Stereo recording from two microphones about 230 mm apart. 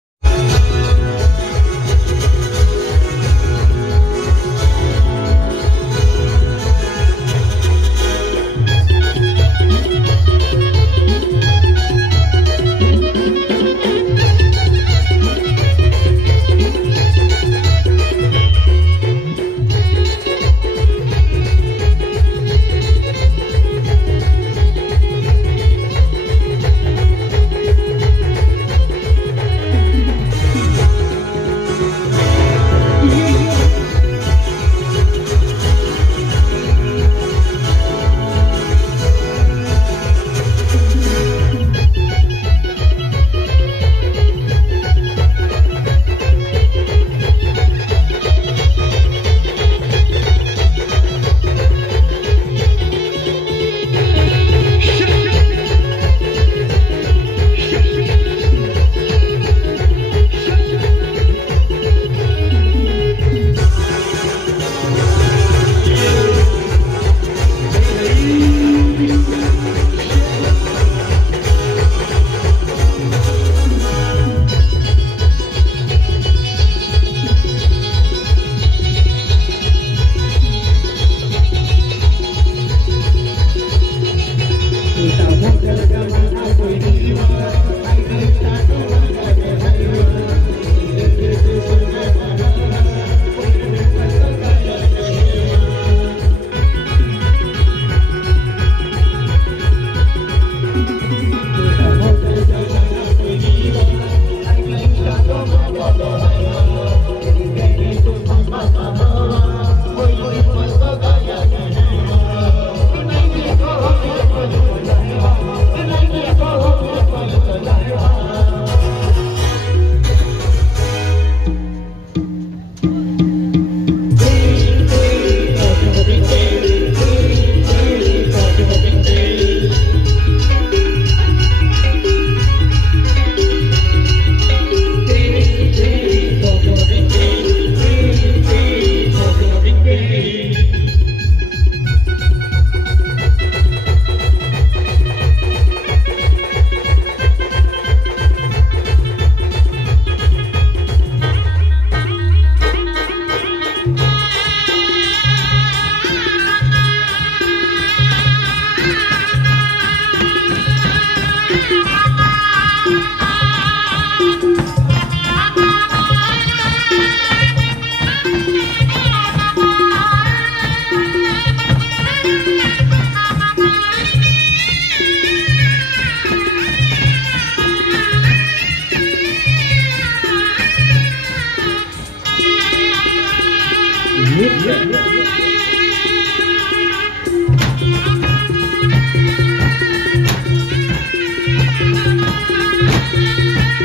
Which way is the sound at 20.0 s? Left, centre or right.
Right.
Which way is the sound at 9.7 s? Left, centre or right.
Right.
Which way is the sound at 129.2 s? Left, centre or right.
Right.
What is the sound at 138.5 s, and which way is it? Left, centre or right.
Music, right.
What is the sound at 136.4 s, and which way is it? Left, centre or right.
Music, right.